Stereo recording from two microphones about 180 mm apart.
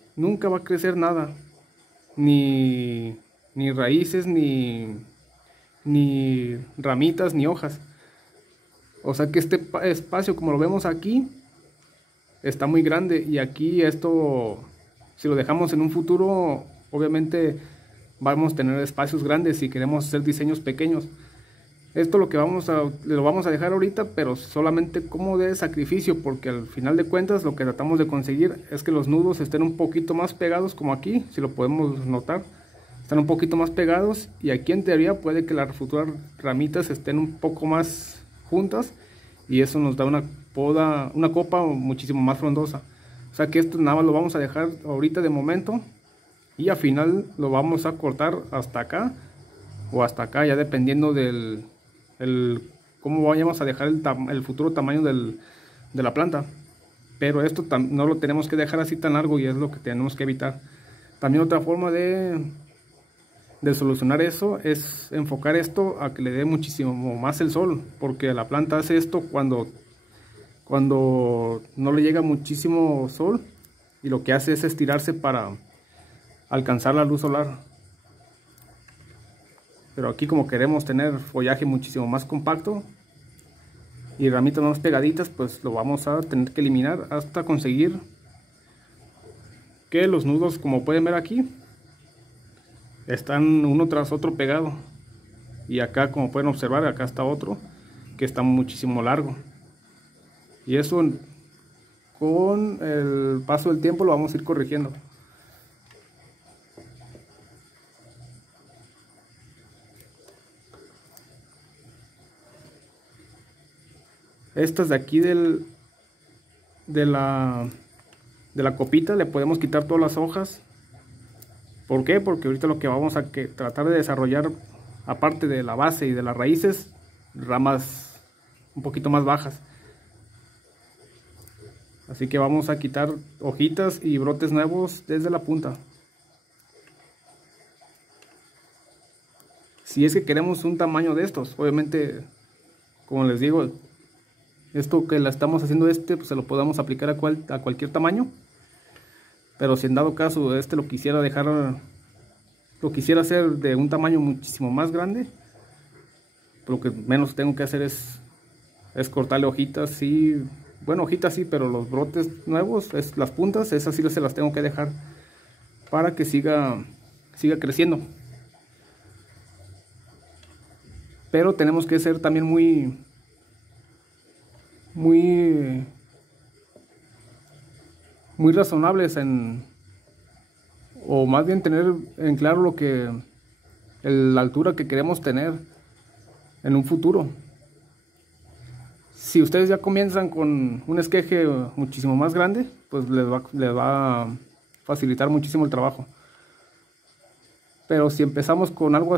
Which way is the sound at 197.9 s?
15° right (ahead or behind).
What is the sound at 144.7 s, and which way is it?
A man's voice, 15° right (ahead or behind).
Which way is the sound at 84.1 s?
15° right (ahead or behind).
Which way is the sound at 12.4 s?
5° right (ahead or behind).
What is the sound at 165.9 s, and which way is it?
Speech, 15° right (ahead or behind).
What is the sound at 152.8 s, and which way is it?
A man's voice, 15° right (ahead or behind).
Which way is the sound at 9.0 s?
5° right (ahead or behind).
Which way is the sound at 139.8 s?
15° right (ahead or behind).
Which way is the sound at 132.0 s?
10° right (ahead or behind).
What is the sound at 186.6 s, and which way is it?
Speech, 20° right (ahead or behind).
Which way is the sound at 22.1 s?
5° right (ahead or behind).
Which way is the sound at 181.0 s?
20° right (ahead or behind).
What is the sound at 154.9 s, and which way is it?
Speech, 10° right (ahead or behind).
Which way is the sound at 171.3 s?
15° right (ahead or behind).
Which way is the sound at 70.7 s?
15° right (ahead or behind).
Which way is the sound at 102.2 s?
20° right (ahead or behind).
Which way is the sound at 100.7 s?
5° right (ahead or behind).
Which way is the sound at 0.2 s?
10° right (ahead or behind).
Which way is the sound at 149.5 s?
15° right (ahead or behind).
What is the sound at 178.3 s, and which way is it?
A man's voice, 20° right (ahead or behind).